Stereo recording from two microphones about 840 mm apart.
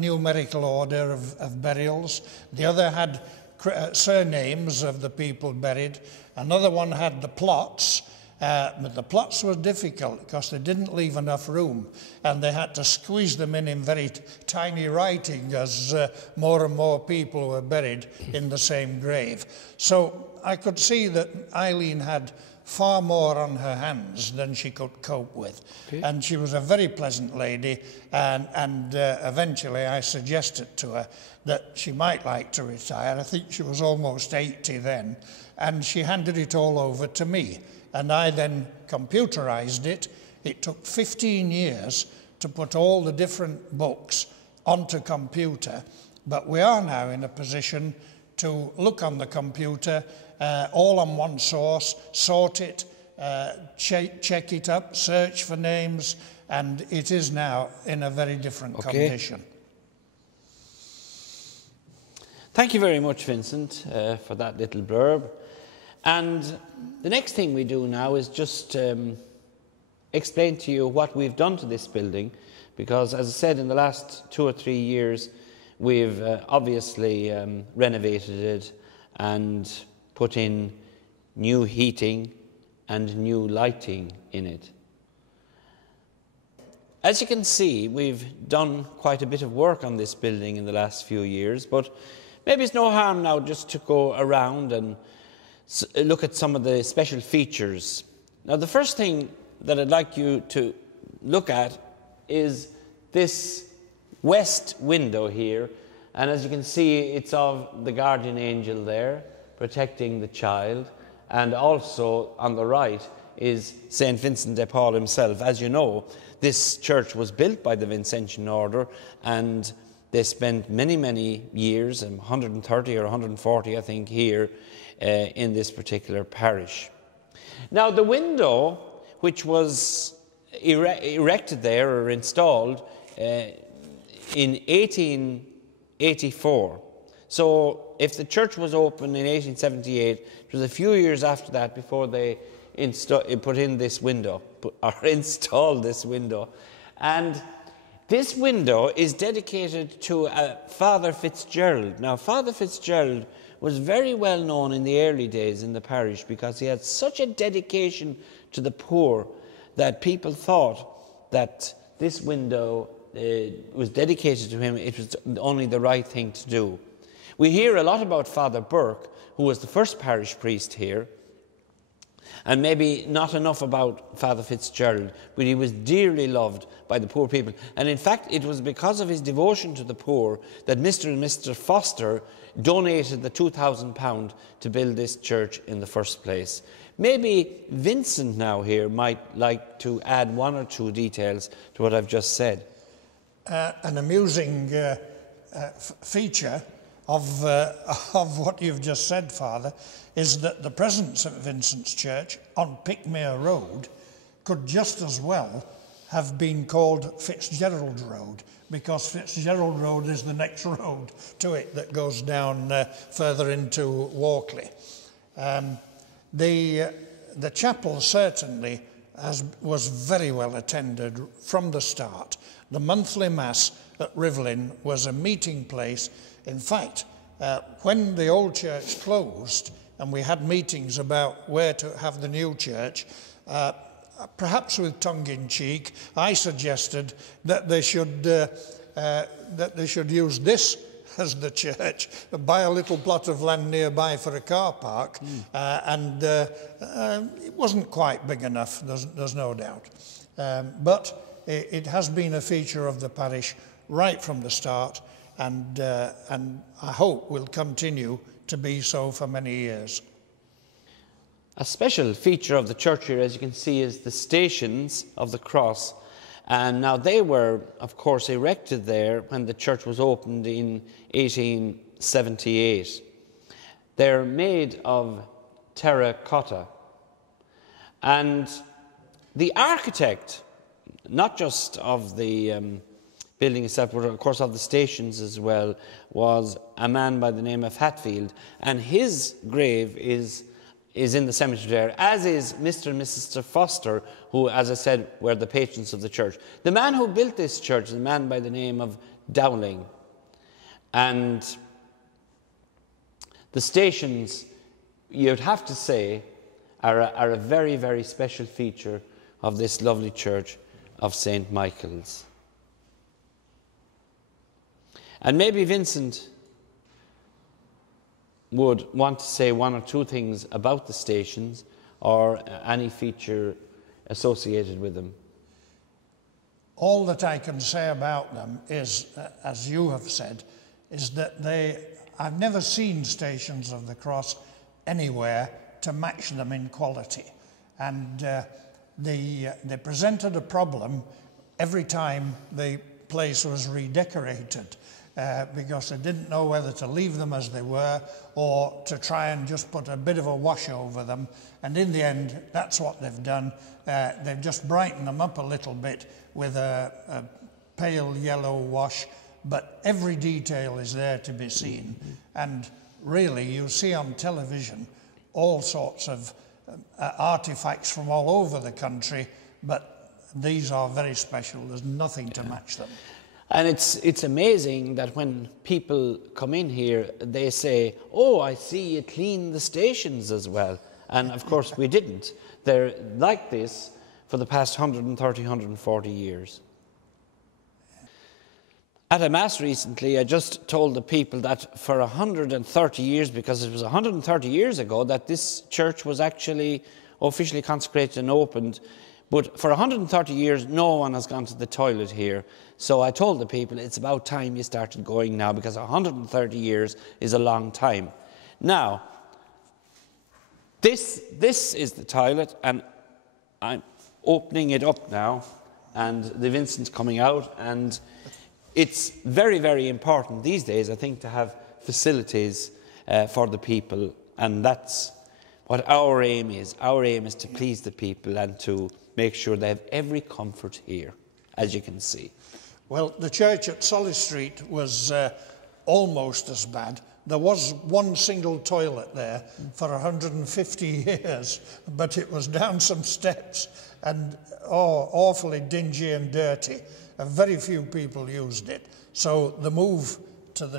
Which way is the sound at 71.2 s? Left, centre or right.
Left.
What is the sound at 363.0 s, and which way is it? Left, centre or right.
A man's voice, right.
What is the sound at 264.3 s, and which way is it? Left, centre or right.
A man's voice, left.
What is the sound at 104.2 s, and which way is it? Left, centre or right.
A man's voice, left.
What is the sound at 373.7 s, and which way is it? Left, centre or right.
A man's voice, left.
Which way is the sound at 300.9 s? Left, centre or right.
Left.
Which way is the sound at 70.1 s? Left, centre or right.
Left.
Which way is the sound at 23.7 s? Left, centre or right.
Right.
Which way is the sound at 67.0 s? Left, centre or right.
Left.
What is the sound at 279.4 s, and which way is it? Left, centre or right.
A man's voice, left.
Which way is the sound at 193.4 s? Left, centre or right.
Right.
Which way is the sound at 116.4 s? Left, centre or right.
Left.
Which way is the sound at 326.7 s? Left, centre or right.
Right.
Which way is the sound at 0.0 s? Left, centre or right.
Right.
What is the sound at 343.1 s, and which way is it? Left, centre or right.
A man's voice, right.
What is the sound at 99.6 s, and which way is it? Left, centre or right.
A man's voice, left.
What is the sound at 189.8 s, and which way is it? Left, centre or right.
Speech, left.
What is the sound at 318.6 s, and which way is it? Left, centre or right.
A man's voice, left.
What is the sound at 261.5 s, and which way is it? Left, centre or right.
A man's voice, left.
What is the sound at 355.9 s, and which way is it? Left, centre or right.
A man's voice, right.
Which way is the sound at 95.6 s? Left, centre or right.
Left.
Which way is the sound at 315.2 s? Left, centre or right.
Left.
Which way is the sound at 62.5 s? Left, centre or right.
Left.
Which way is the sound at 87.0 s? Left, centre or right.
Left.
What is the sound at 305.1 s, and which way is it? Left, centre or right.
A man's voice, left.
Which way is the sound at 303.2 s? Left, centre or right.
Left.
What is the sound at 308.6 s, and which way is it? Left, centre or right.
A man's voice, left.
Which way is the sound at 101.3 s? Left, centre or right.
Left.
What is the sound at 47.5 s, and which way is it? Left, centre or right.
A man's voice, right.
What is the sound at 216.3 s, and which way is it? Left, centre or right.
A man's voice, right.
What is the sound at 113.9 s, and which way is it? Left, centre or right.
A man's voice, left.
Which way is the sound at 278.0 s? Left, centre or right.
Left.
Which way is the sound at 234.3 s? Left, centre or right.
Right.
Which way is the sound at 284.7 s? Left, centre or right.
Left.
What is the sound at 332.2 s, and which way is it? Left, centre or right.
A man's voice, right.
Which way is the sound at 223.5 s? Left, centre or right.
Right.